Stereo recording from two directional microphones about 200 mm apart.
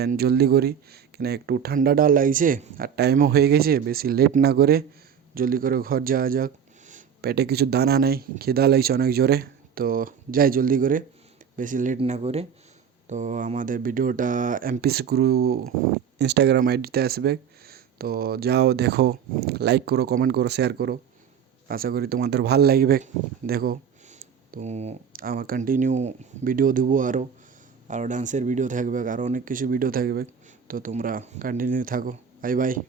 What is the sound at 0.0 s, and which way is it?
Speech, 50° right (ahead or behind).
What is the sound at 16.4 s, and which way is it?
Speech, 55° right (ahead or behind).